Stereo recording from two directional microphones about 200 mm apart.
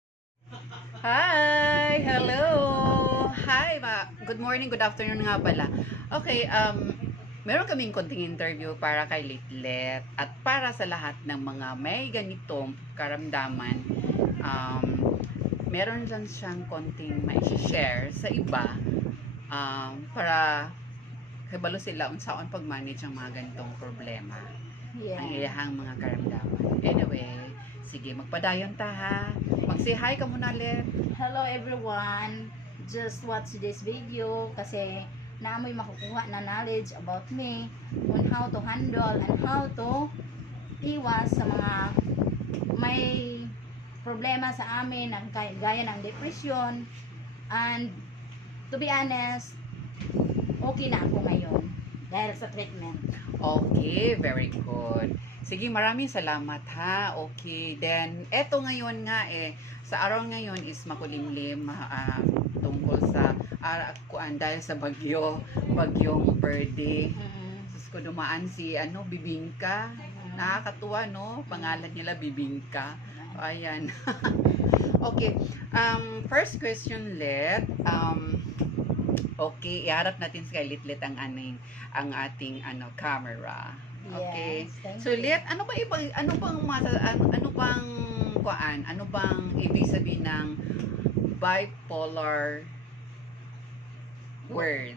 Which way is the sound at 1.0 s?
10° left (ahead or behind).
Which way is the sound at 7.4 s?
10° left (ahead or behind).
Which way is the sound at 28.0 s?
10° left (ahead or behind).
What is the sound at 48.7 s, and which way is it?
A woman's voice, 20° left (ahead or behind).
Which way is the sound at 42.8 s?
15° left (ahead or behind).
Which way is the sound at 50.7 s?
15° left (ahead or behind).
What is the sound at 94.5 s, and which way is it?
Speech, 10° left (ahead or behind).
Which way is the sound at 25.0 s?
10° left (ahead or behind).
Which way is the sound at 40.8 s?
15° left (ahead or behind).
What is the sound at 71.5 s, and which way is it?
Speech, 10° left (ahead or behind).